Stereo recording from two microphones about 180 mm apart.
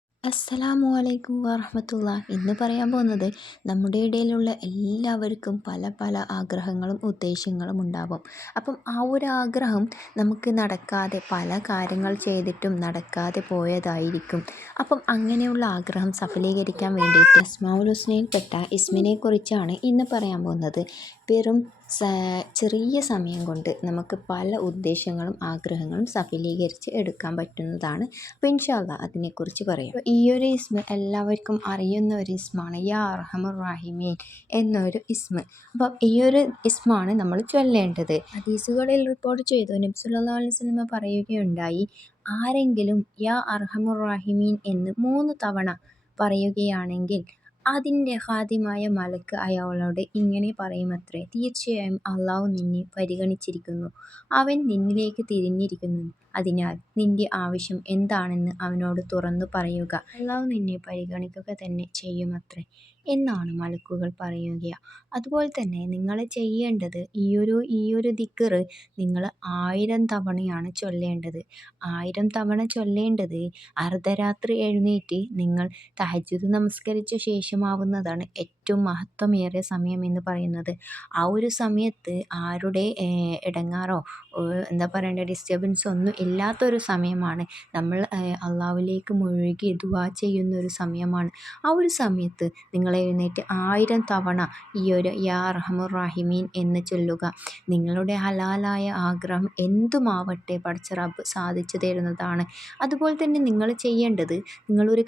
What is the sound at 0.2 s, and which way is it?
Speech, 30° left (ahead or behind).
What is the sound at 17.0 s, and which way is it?
A child's voice, 5° right (ahead or behind).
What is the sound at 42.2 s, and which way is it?
A woman's voice, 5° left (ahead or behind).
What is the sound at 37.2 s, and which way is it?
Speech, 10° right (ahead or behind).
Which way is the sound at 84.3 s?
Centre (ahead or behind).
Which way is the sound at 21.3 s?
20° left (ahead or behind).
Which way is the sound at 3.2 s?
25° left (ahead or behind).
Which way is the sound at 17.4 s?
25° left (ahead or behind).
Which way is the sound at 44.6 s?
5° left (ahead or behind).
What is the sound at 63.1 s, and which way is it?
Speech, centre (ahead or behind).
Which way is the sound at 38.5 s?
10° left (ahead or behind).